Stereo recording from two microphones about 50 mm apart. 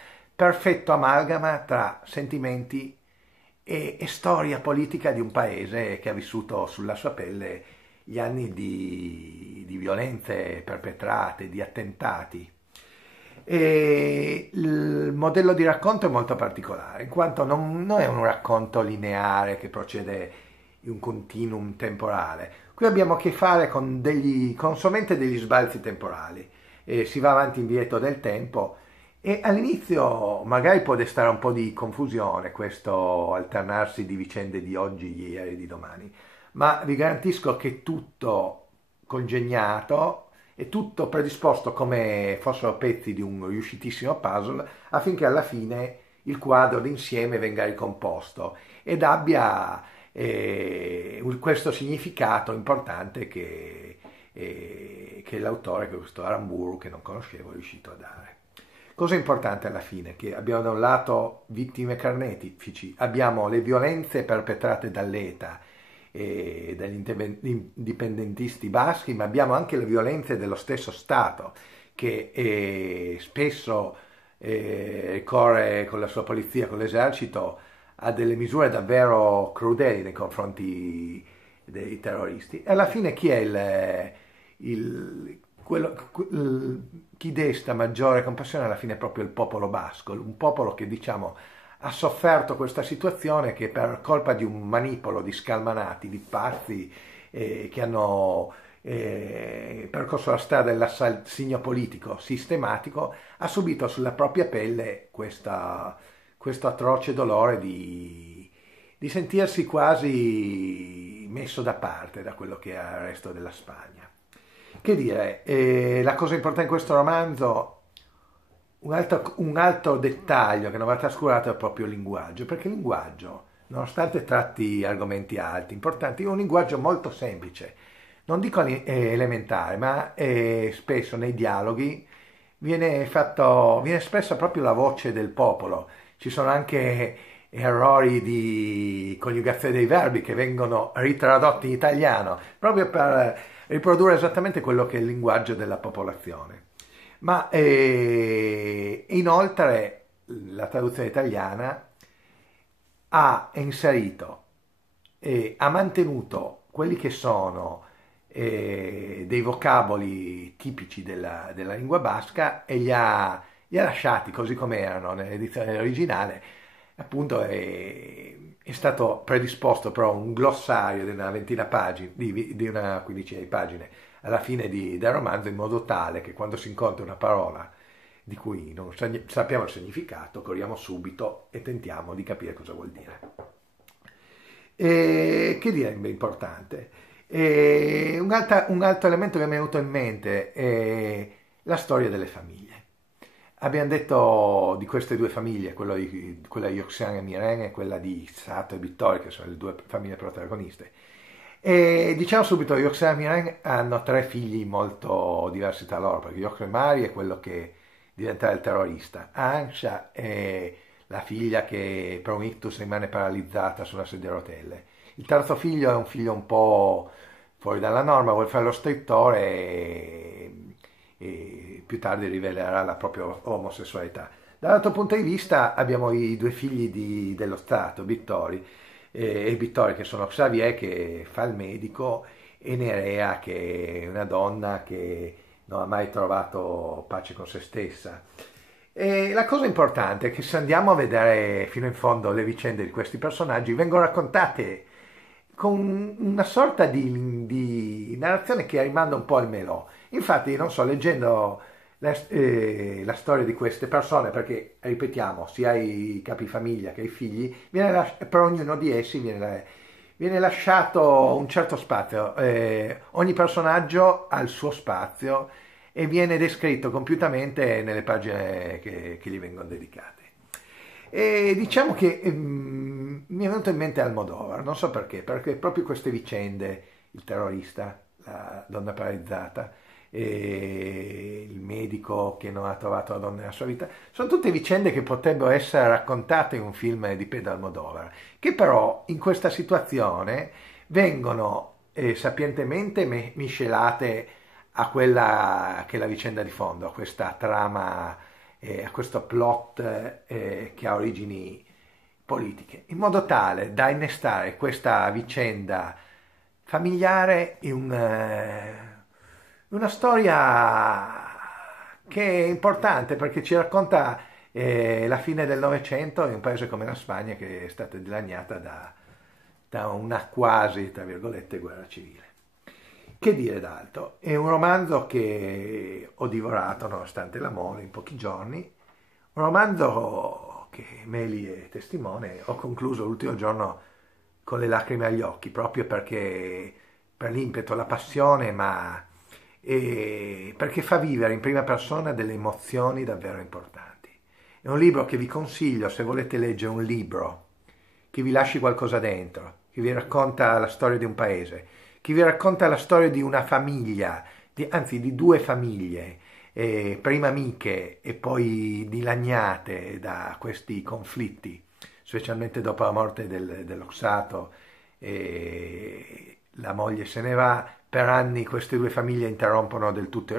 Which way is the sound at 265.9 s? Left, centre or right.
Centre.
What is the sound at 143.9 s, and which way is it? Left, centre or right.
Speech, centre.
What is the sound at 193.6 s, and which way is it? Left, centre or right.
Speech, right.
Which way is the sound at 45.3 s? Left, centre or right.
Right.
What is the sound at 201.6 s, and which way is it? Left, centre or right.
Speech, centre.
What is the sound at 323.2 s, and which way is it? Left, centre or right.
Speech, centre.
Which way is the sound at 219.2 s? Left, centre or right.
Right.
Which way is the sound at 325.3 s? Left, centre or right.
Right.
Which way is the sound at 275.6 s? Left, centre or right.
Right.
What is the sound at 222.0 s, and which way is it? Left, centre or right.
Speech, centre.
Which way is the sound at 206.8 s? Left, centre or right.
Right.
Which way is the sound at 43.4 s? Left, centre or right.
Centre.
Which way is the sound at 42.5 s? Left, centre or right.
Right.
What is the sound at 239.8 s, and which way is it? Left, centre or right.
Speech, centre.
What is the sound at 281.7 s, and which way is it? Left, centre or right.
Speech, centre.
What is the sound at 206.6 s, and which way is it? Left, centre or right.
Speech, right.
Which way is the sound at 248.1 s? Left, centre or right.
Centre.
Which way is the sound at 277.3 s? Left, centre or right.
Right.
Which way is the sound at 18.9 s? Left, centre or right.
Centre.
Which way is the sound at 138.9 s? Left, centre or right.
Centre.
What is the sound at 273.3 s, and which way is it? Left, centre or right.
Speech, centre.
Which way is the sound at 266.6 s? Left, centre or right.
Centre.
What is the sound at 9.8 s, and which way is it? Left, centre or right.
Speech, centre.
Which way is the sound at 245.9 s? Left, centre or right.
Centre.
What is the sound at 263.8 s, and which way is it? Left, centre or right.
Speech, right.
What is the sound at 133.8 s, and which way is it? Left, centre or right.
Speech, centre.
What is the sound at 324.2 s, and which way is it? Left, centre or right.
Speech, centre.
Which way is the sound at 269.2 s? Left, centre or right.
Centre.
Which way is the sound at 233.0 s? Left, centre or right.
Centre.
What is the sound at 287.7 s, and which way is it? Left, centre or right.
Speech, right.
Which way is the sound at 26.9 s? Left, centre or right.
Centre.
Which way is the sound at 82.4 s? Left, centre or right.
Centre.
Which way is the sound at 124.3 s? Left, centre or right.
Centre.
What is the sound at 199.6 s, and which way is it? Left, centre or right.
Speech, centre.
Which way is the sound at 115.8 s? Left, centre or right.
Centre.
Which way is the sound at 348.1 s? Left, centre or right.
Centre.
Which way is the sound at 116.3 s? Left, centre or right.
Centre.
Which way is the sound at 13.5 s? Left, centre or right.
Centre.